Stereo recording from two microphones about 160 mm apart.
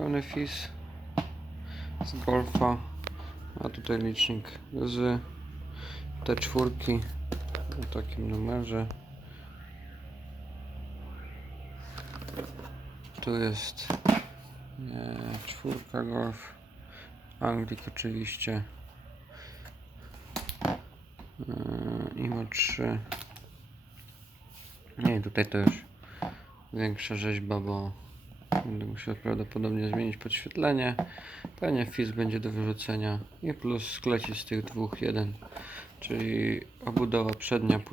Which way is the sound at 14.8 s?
40° right (ahead or behind).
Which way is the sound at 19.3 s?
20° right (ahead or behind).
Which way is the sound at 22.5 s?
15° right (ahead or behind).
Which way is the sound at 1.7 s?
Centre (ahead or behind).